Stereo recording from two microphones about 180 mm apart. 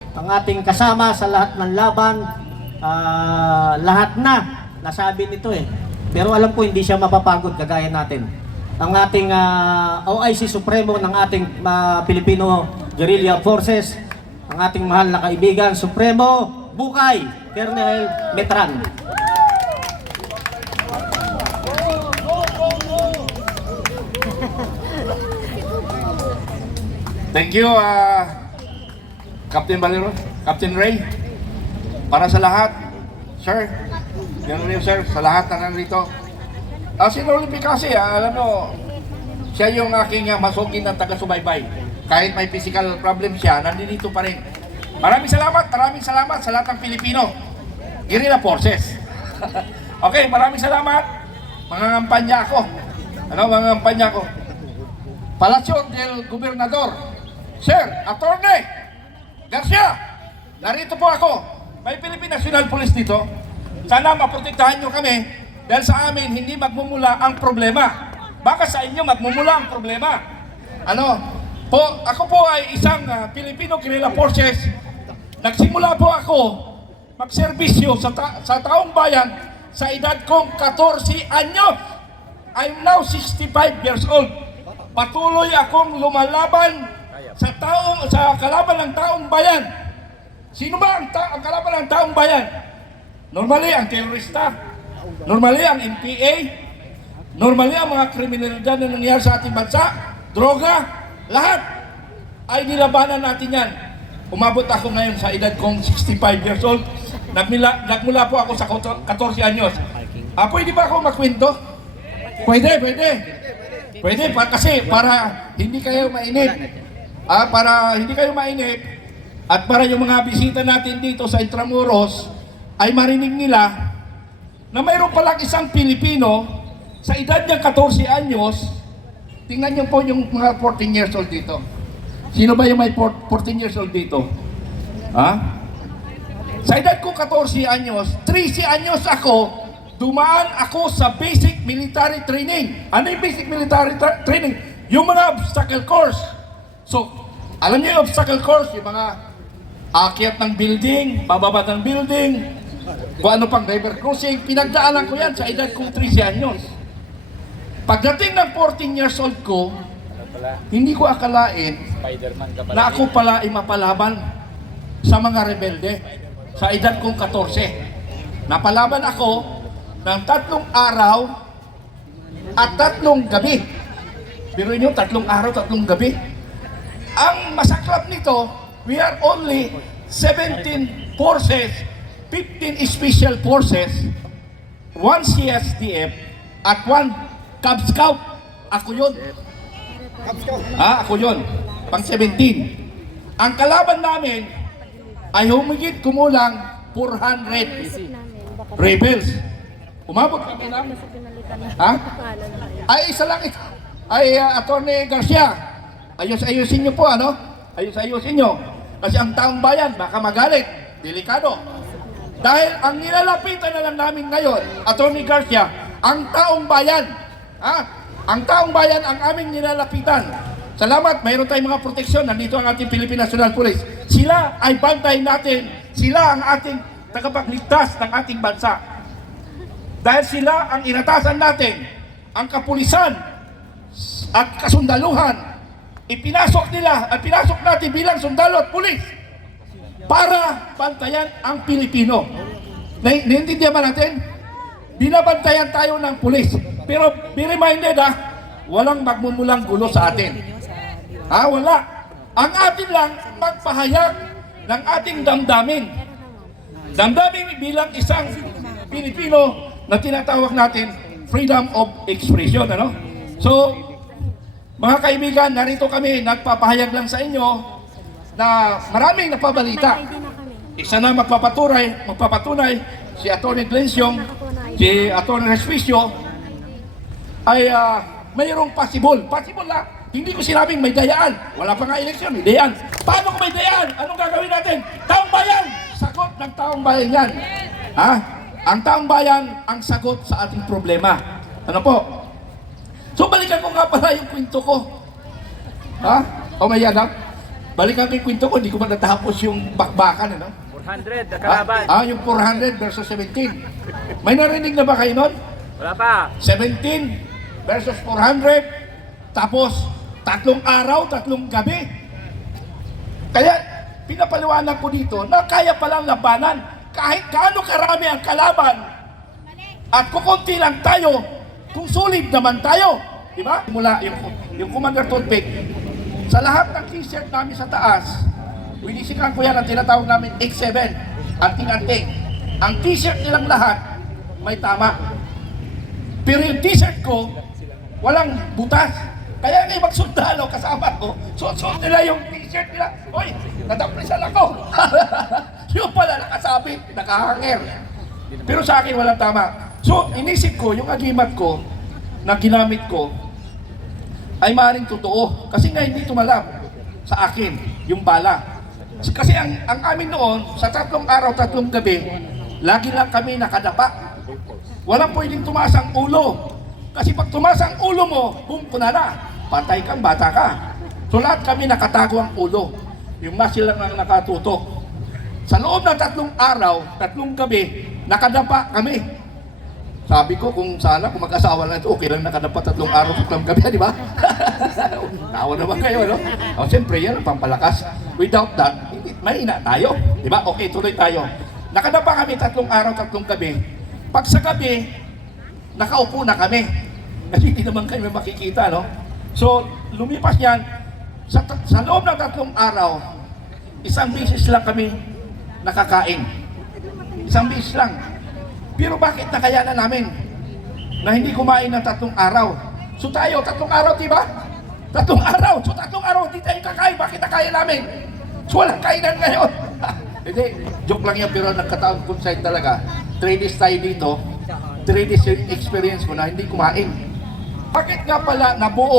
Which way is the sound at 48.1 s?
25° left (ahead or behind).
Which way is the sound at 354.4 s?
25° left (ahead or behind).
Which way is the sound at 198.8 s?
30° left (ahead or behind).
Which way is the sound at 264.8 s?
25° left (ahead or behind).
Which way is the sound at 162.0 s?
25° right (ahead or behind).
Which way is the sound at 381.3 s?
25° left (ahead or behind).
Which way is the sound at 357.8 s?
25° left (ahead or behind).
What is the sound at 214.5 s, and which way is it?
A man's voice, 25° left (ahead or behind).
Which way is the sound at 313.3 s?
25° left (ahead or behind).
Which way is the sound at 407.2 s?
25° left (ahead or behind).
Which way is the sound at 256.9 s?
30° left (ahead or behind).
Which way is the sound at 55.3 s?
25° left (ahead or behind).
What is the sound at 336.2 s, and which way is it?
Speech, 25° left (ahead or behind).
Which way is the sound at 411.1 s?
25° left (ahead or behind).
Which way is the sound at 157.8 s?
25° left (ahead or behind).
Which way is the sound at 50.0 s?
25° left (ahead or behind).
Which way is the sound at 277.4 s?
30° left (ahead or behind).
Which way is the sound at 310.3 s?
25° left (ahead or behind).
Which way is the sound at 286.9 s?
30° left (ahead or behind).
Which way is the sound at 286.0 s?
30° left (ahead or behind).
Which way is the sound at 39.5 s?
25° left (ahead or behind).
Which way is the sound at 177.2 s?
25° left (ahead or behind).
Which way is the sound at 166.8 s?
25° left (ahead or behind).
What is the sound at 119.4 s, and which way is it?
A man's voice, 25° left (ahead or behind).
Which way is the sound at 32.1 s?
25° left (ahead or behind).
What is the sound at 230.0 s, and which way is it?
A man's voice, 15° left (ahead or behind).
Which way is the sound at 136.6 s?
25° left (ahead or behind).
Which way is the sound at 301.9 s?
25° left (ahead or behind).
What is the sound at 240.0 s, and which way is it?
A man's voice, 25° left (ahead or behind).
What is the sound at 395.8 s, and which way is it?
A man's voice, 30° left (ahead or behind).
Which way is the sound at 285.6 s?
45° left (ahead or behind).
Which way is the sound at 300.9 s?
15° right (ahead or behind).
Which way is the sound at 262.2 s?
25° left (ahead or behind).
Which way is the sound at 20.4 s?
15° left (ahead or behind).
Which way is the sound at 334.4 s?
25° left (ahead or behind).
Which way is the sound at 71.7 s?
25° left (ahead or behind).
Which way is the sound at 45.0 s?
25° left (ahead or behind).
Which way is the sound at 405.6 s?
25° left (ahead or behind).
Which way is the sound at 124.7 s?
25° left (ahead or behind).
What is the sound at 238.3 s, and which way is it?
A man's voice, 25° left (ahead or behind).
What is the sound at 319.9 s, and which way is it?
Speech, 25° left (ahead or behind).